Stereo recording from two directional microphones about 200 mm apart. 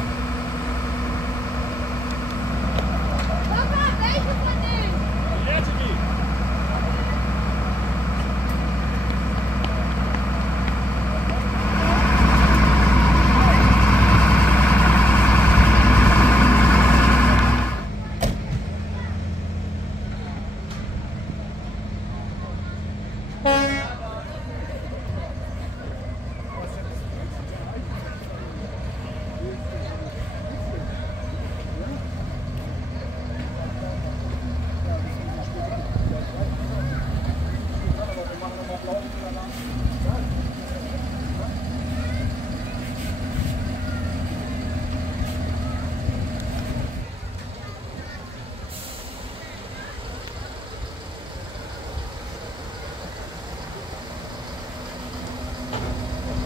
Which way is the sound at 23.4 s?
25° left (ahead or behind).